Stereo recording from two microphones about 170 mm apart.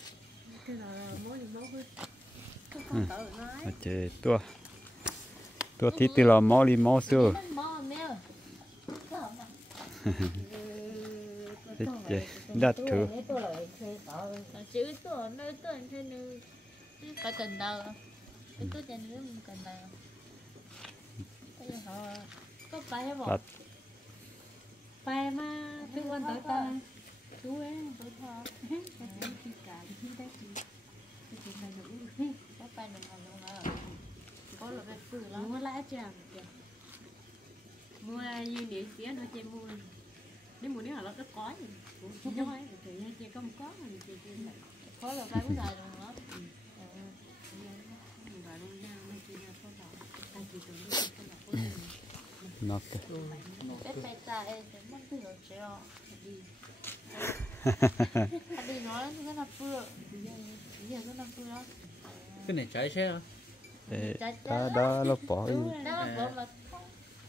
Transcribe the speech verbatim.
chế tua tua thịt từ lò mò đi mò xưa chế đặt thử chữ tua nơi tua trên nơi phải cần đầu cái tua trên nơi mình cần đầu có phải hay bỏ phải mà chú quan tới ta chú ấy tôi thọ cái gì cả cái gì đấy cái gì này nữa có phải được không nữa có là cái phử lắm mua lá chả mua như để phía nó chơi mua đến mua đến là nó có có gì cũng không ai thì như chơi không có thì chơi chơi lại có là cái dài rồi đó nốt cái tay để mang từ ở chỗ đi đi nói nó là phượng giờ nó là phượng cái này trái xe hả đó đó nó bỏ đó bỏ mà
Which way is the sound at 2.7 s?
Centre (ahead or behind).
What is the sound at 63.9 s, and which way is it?
Speech, 10° left (ahead or behind).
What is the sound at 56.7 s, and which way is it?
Speech, 15° left (ahead or behind).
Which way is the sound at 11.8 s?
Centre (ahead or behind).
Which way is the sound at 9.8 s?
Centre (ahead or behind).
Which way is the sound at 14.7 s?
5° left (ahead or behind).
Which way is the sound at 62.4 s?
90° left.